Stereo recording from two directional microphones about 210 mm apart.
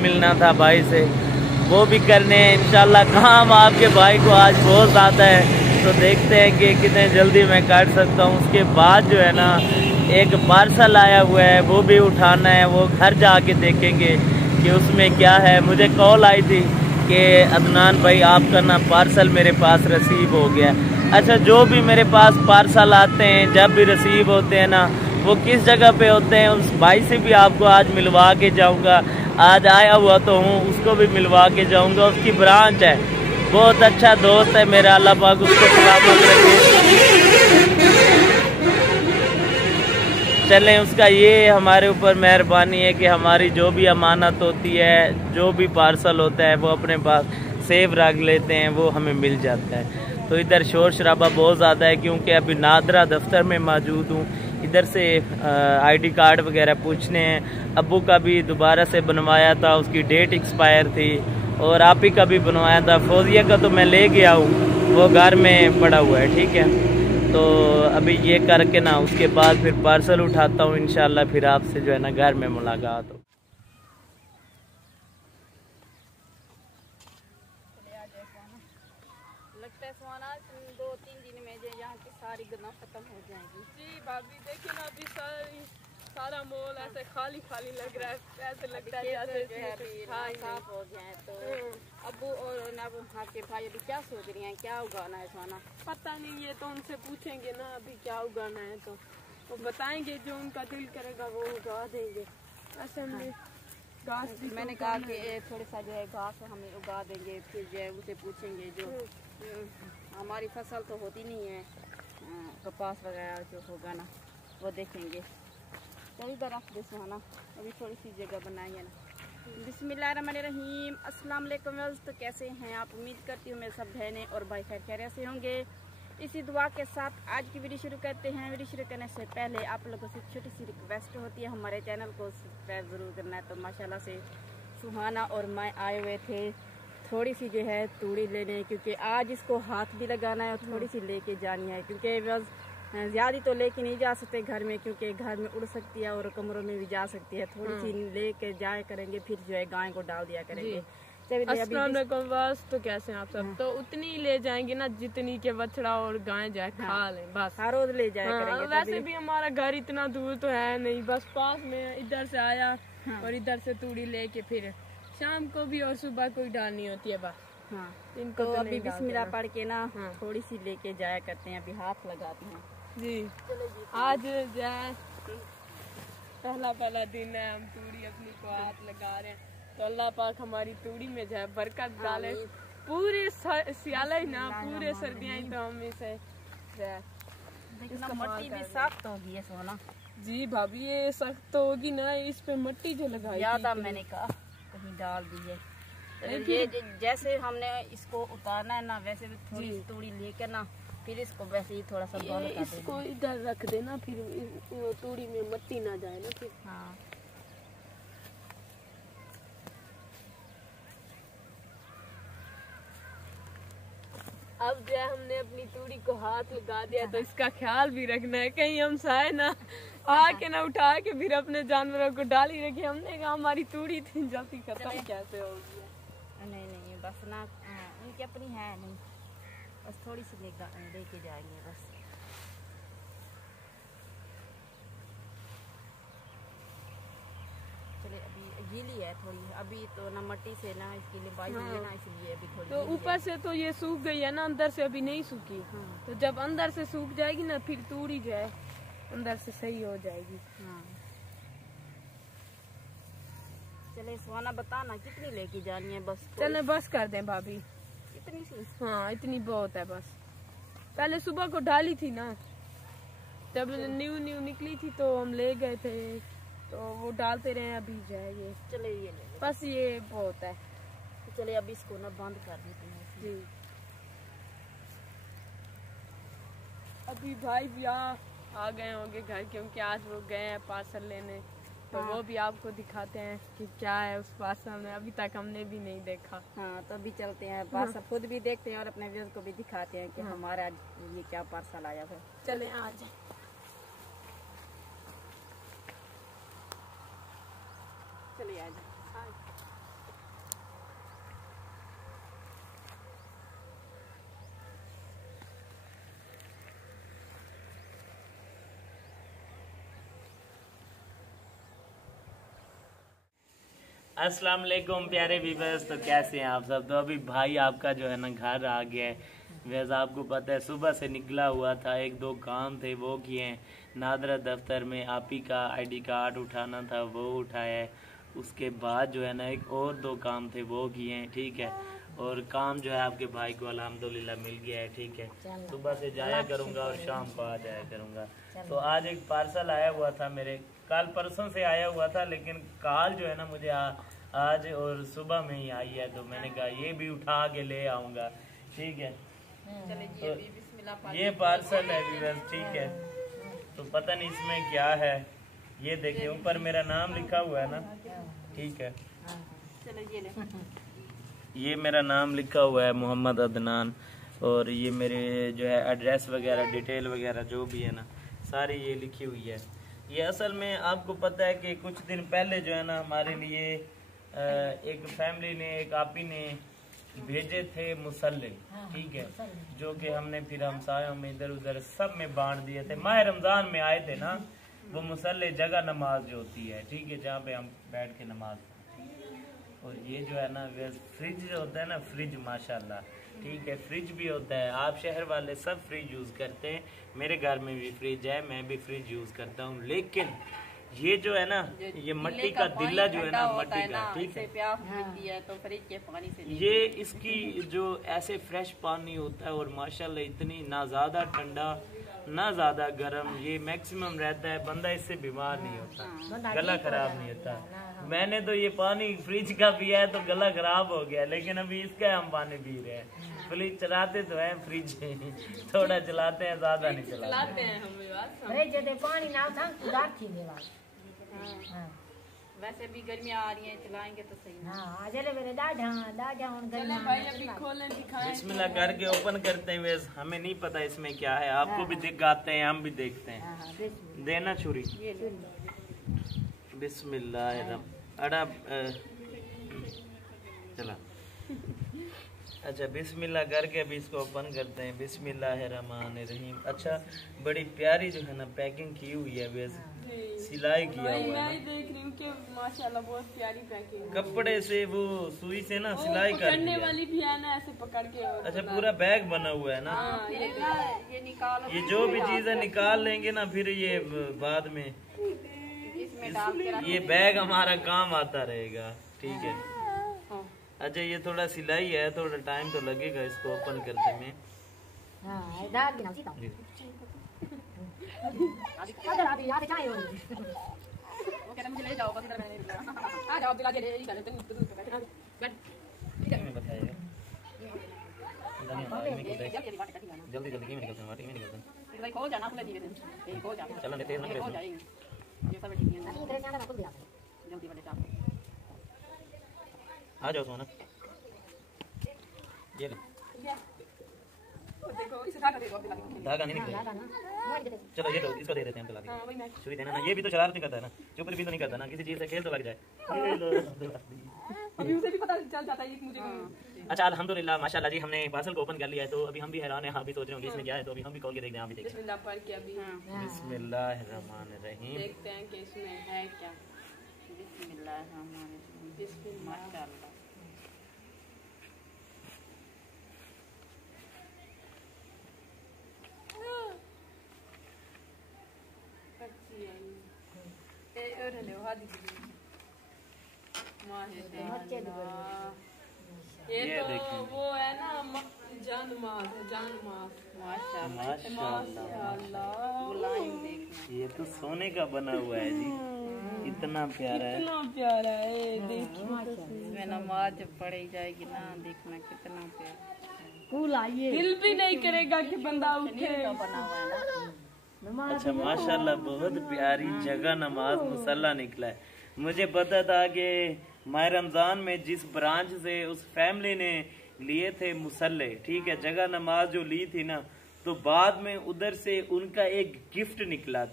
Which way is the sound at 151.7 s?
5° right (ahead or behind).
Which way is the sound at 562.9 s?
5° right (ahead or behind).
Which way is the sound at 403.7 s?
5° right (ahead or behind).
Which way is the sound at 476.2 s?
5° right (ahead or behind).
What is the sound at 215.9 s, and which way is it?
Speech, 10° left (ahead or behind).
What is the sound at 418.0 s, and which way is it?
A man's voice, 5° left (ahead or behind).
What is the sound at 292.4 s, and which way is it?
Speech, 15° right (ahead or behind).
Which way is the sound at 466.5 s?
20° left (ahead or behind).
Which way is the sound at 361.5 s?
5° left (ahead or behind).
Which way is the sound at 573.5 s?
25° left (ahead or behind).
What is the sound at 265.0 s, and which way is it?
Speech, 5° right (ahead or behind).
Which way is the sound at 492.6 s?
10° left (ahead or behind).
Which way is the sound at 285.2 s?
10° right (ahead or behind).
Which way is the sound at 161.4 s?
35° left (ahead or behind).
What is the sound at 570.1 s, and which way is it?
A man's voice, 5° right (ahead or behind).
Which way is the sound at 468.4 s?
Centre (ahead or behind).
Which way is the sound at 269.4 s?
10° right (ahead or behind).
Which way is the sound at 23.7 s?
Centre (ahead or behind).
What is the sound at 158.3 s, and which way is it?
Speech, 5° right (ahead or behind).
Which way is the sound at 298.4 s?
10° left (ahead or behind).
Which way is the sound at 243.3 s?
Centre (ahead or behind).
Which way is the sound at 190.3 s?
20° right (ahead or behind).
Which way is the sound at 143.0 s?
10° left (ahead or behind).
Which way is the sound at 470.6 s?
5° right (ahead or behind).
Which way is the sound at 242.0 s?
25° right (ahead or behind).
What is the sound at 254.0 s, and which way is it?
Speech, 10° left (ahead or behind).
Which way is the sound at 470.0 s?
20° left (ahead or behind).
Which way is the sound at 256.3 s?
10° right (ahead or behind).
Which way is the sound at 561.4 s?
20° left (ahead or behind).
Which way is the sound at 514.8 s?
15° left (ahead or behind).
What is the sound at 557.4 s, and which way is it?
Speech, 20° left (ahead or behind).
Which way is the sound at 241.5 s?
5° right (ahead or behind).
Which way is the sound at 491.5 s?
10° right (ahead or behind).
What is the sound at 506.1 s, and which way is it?
Speech, 15° left (ahead or behind).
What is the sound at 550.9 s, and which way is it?
Speech, 10° left (ahead or behind).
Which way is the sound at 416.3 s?
15° left (ahead or behind).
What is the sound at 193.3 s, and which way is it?
Speech, 5° left (ahead or behind).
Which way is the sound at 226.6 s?
5° left (ahead or behind).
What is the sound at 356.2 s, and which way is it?
A man's voice, 10° left (ahead or behind).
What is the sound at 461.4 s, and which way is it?
A woman's voice, 20° left (ahead or behind).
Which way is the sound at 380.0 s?
10° left (ahead or behind).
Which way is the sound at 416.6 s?
5° left (ahead or behind).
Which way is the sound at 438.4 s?
5° right (ahead or behind).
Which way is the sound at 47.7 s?
Centre (ahead or behind).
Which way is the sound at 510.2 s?
5° left (ahead or behind).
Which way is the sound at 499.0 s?
Centre (ahead or behind).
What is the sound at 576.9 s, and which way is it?
A man's voice, 10° left (ahead or behind).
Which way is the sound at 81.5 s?
Centre (ahead or behind).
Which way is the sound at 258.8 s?
15° right (ahead or behind).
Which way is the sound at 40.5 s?
Centre (ahead or behind).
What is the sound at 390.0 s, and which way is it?
A man's voice, 10° left (ahead or behind).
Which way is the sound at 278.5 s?
Centre (ahead or behind).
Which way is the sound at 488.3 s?
15° left (ahead or behind).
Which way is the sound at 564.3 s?
5° left (ahead or behind).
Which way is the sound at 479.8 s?
15° left (ahead or behind).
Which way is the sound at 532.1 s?
15° left (ahead or behind).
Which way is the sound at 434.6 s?
10° left (ahead or behind).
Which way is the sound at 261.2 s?
10° right (ahead or behind).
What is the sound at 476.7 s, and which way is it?
A man's voice, centre (ahead or behind).